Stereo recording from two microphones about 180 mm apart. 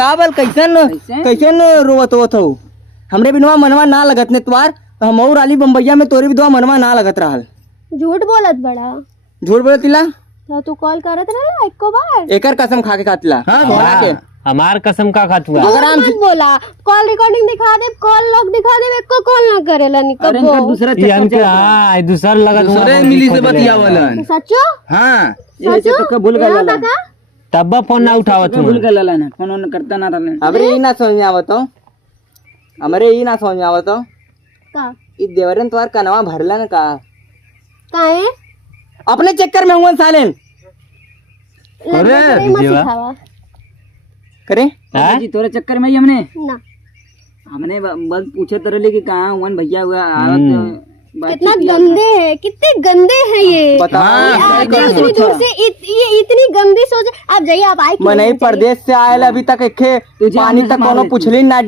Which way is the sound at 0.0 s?
15° left (ahead or behind).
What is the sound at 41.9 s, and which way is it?
Speech, 70° left (ahead or behind).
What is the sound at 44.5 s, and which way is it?
A man's voice, 20° left (ahead or behind).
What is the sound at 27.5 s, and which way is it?
A man's voice, 40° left (ahead or behind).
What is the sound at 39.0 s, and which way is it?
Speech, 25° left (ahead or behind).